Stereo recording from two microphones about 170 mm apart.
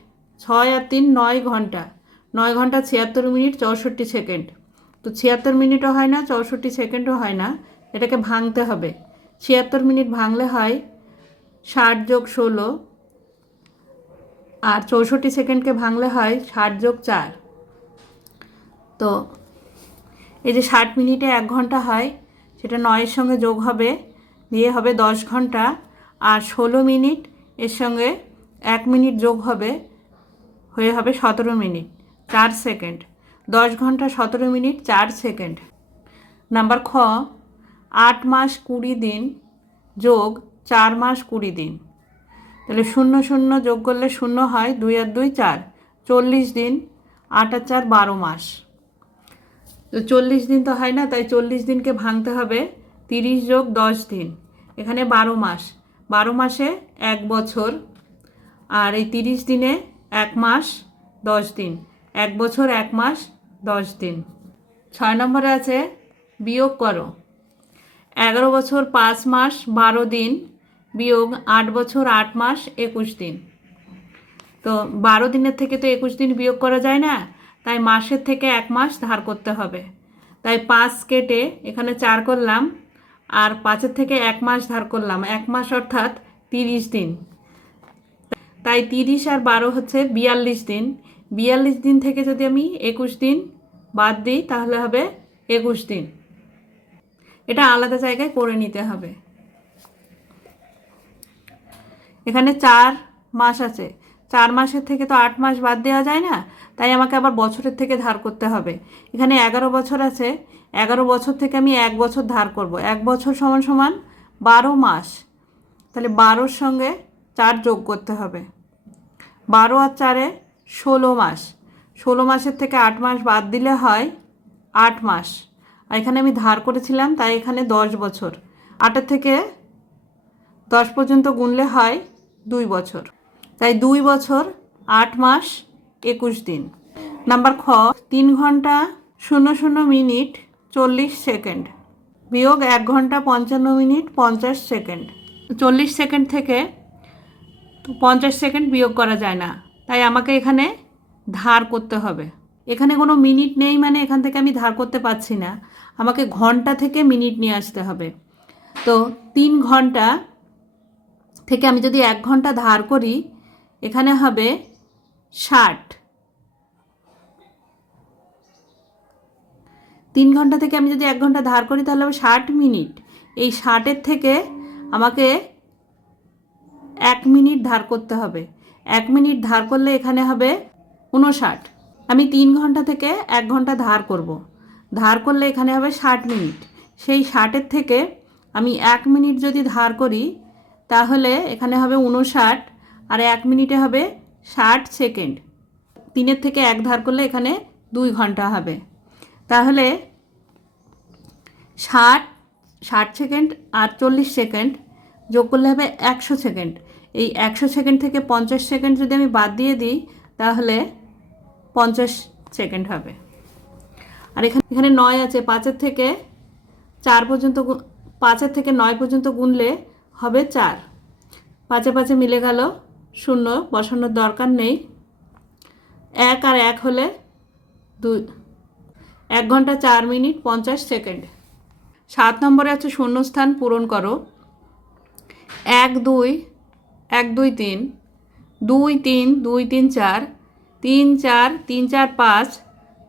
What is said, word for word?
ছয় আর তিন নয় ঘন্টা, নয় ঘন্টা ছিয়াত্তর মিনিট চৌষট্টি সেকেন্ড। তো ছিয়াত্তর মিনিটও হয় না, চৌষট্টি সেকেন্ডও হয় না, এটাকে ভাঙতে হবে। ছিয়াত্তর মিনিট ভাঙলে হয় ষাট যোগ ষোলো, আর চৌষট্টি সেকেন্ডকে ভাঙলে হয় ষাট যোগ চার। তো এই যে ষাট মিনিটে এক ঘন্টা হয়, সেটা নয়ের সঙ্গে যোগ হবে, দিয়ে হবে দশ ঘন্টা। আর ষোলো মিনিট এর সঙ্গে এক মিনিট যোগ হবে, হয়ে হবে সতেরো মিনিট চার সেকেন্ড। দশ ঘন্টা সতেরো মিনিট চার সেকেন্ড। নাম্বার খ, আট মাস কুড়ি দিন যোগ চার মাস কুড়ি দিন। তাহলে শূন্য শূন্য যোগ করলে শূন্য হয়, দুই আর দুই চার, চল্লিশ দিন। আট আর চার বারো মাস। তো চল্লিশ দিন তো হয় না, তাই চল্লিশ দিনকে ভাঙতে হবে। তিরিশ যোগ দশ দিন, এখানে বারো মাস, বারো মাসে এক বছর। আর এই তিরিশ দিনে এক মাস দশ দিন, এক বছর এক মাস দশ দিন। ছয় নম্বরে আছে বিয়োগ করো। এগারো বছর পাঁচ মাস বারো দিন বিয়োগ আট বছর আট মাস একুশ দিন। তো বারো দিনের থেকে তো একুশ দিন বিয়োগ করা যায় না, তাই মাসের থেকে এক মাস ধার করতে হবে। তাই পাঁচ কেটে এখানে চার করলাম, আর পাঁচের থেকে এক মাস ধার করলাম, এক মাস অর্থাৎ তিরিশ দিন। তাই তিরিশ আর বারো হচ্ছে বিয়াল্লিশ দিন। বিয়াল্লিশ দিন থেকে যদি আমি একুশ দিন বাদ দিই তাহলে হবে একুশ দিন। এটা আলাদা জায়গায় করে নিতে হবে। এখানে চার মাস আছে, চার মাসের থেকে তো আট মাস বাদ দেওয়া যায় না, তাই আমাকে আবার বছরের থেকে ধার করতে হবে। এখানে এগারো বছর আছে, এগারো বছর থেকে আমি এক বছর ধার করব। এক বছর সমান সমান বারো মাস, তাহলে বারোর সঙ্গে চার যোগ করতে হবে। বারো আর চারে ষোলো মাস, ষোলো মাসের থেকে আট মাস বাদ দিলে হয় আট মাস। আর এখানে আমি ধার করেছিলাম, তাই এখানে দশ বছর। আটের থেকে দশ পর্যন্ত গুনলে হয় দুই বছর, তাই দুই বছর আট মাস একুশ দিন। নাম্বার খ, তিন ঘন্টা শূন্য শূন্য মিনিট চল্লিশ সেকেন্ড বিয়োগ এক ঘন্টা পঞ্চান্ন মিনিট পঞ্চাশ সেকেন্ড। চল্লিশ সেকেন্ড থেকে পঞ্চাশ সেকেন্ড বিয়োগ করা যায় না, তাই আমাকে এখানে ধার করতে হবে। এখানে কোনো মিনিট নেই, মানে এখান থেকে আমি ধার করতে পারছি না, আমাকে ঘন্টা থেকে মিনিট নিয়ে আসতে হবে। তো তিন ঘন্টা থেকে আমি যদি এক ঘন্টা ধার করি, এখানে হবে ষাট। তিন ঘন্টা থেকে আমি যদি এক ঘন্টা ধার করি তাহলে হবে ষাট মিনিট। এই ষাটের থেকে আমাকে এক মিনিট ধার করতে হবে। এক মিনিট ধার করলে এখানে হবে উনষাট। আমি তিন ঘন্টা থেকে এক ঘন্টা ধার করব, ধার করলে এখানে হবে ষাট মিনিট। সেই ষাটের থেকে আমি এক মিনিট যদি ধার করি তাহলে এখানে হবে উনষাট, আর এক মিনিটে হবে ষাট সেকেন্ড। তিনের থেকে এক ধার করলে এখানে দুই ঘন্টা হবে। তাহলে ষাট ষাট সেকেন্ড আর চল্লিশ সেকেন্ড যোগ করলে হবে একশো সেকেন্ড। এই একশো সেকেন্ড থেকে পঞ্চাশ সেকেন্ড যদি আমি বাদ দিয়ে দিই তাহলে পঞ্চাশ সেকেন্ড হবে। আর এখানে এখানে নয় আছে, পাঁচের থেকে চার পর্যন্ত পাঁচের থেকে নয় পর্যন্ত গুনলে হবে চার। পাঁচে পাঁচে মিলে গেল, শূন্য বসানোর দরকার নেই। এক আর এক হলে দুই, এক ঘন্টা চার মিনিট পঞ্চাশ সেকেন্ড। সাত নম্বরে আছে শূন্যস্থান পূরণ করো। এক দুই এক দুই তিন, দুই তিন দুই তিন চার, তিন চার তিন চার পাঁচ,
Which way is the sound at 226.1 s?
25° left (ahead or behind).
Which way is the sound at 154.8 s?
20° left (ahead or behind).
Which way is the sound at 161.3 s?
20° left (ahead or behind).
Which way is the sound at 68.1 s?
10° left (ahead or behind).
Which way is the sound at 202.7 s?
20° left (ahead or behind).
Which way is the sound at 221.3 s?
25° left (ahead or behind).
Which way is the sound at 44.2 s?
15° left (ahead or behind).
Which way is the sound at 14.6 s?
20° left (ahead or behind).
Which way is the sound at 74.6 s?
10° left (ahead or behind).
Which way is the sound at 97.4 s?
10° left (ahead or behind).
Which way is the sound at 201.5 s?
15° left (ahead or behind).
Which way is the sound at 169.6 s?
20° left (ahead or behind).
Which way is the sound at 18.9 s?
20° left (ahead or behind).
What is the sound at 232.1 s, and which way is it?
Speech, centre (ahead or behind).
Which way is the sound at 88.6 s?
10° left (ahead or behind).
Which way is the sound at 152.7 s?
20° left (ahead or behind).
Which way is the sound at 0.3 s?
25° left (ahead or behind).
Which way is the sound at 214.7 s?
25° left (ahead or behind).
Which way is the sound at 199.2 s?
15° left (ahead or behind).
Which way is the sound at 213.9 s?
10° left (ahead or behind).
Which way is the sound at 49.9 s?
5° left (ahead or behind).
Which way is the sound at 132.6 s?
15° left (ahead or behind).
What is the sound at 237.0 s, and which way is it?
Speech, centre (ahead or behind).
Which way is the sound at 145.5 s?
10° right (ahead or behind).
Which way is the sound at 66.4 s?
5° left (ahead or behind).